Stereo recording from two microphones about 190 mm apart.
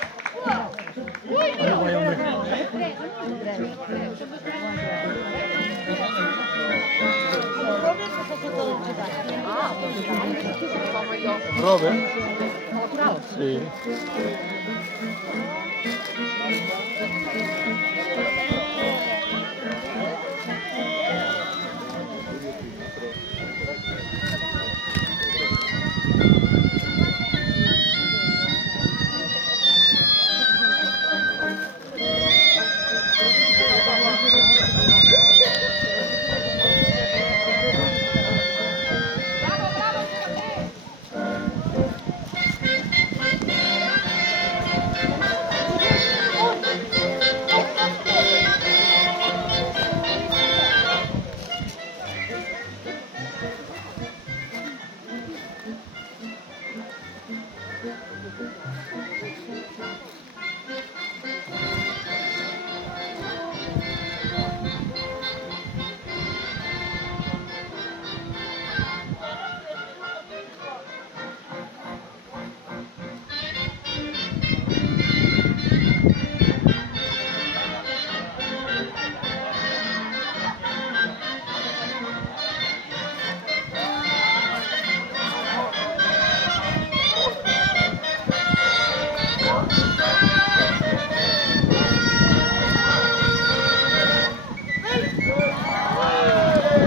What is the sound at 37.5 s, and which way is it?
Music, 10° left (ahead or behind).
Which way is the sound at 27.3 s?
65° right (ahead or behind).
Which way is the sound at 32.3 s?
10° left (ahead or behind).